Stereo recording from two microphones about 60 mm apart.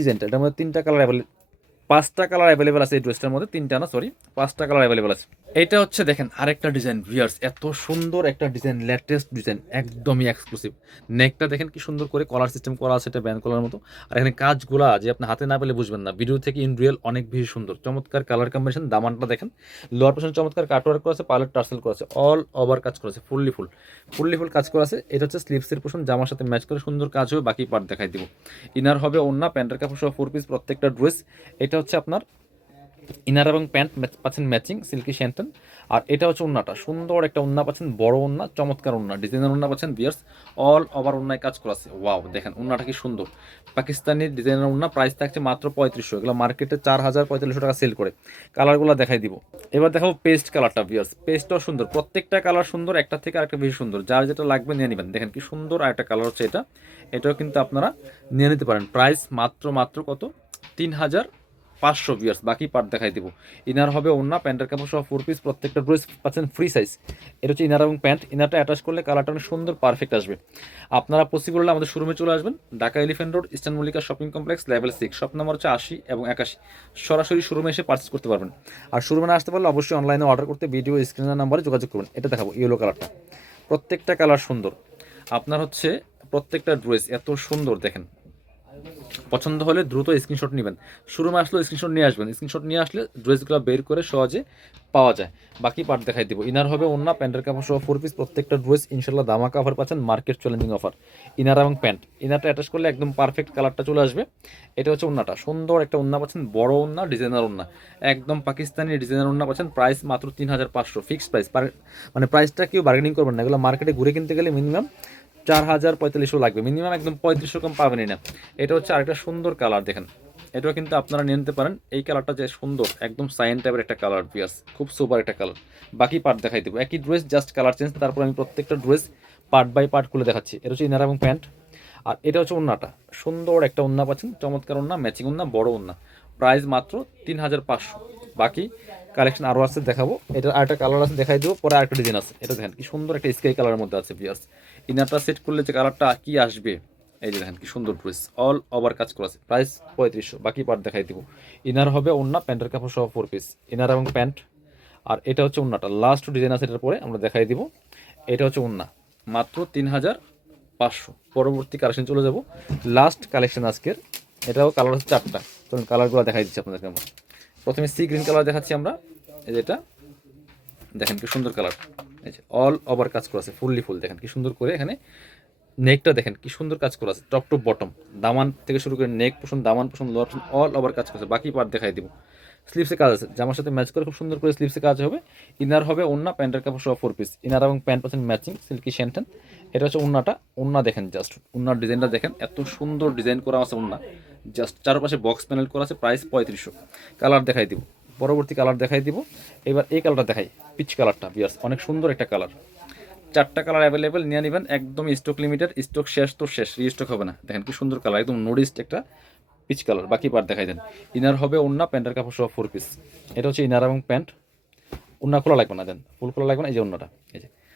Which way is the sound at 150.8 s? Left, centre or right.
Right.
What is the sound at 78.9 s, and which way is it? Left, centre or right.
A man's voice, right.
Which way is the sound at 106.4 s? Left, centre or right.
Right.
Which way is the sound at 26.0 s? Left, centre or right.
Right.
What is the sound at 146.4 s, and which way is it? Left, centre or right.
Speech, right.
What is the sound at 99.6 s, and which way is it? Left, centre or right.
A man's voice, right.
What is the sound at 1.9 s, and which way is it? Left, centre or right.
Speech, right.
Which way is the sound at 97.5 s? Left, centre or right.
Right.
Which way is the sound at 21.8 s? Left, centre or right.
Right.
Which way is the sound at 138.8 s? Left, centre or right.
Right.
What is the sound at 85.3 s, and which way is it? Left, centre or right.
Speech, right.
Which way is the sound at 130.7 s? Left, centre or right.
Right.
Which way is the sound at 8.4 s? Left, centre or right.
Right.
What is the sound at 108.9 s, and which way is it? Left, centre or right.
Speech, centre.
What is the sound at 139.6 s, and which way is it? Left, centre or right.
Speech, right.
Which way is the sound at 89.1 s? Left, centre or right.
Right.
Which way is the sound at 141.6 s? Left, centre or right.
Right.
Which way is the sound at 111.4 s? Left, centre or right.
Right.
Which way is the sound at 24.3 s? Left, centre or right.
Right.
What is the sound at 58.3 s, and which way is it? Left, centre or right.
Speech, right.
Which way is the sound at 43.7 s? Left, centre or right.
Centre.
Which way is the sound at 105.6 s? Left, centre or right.
Right.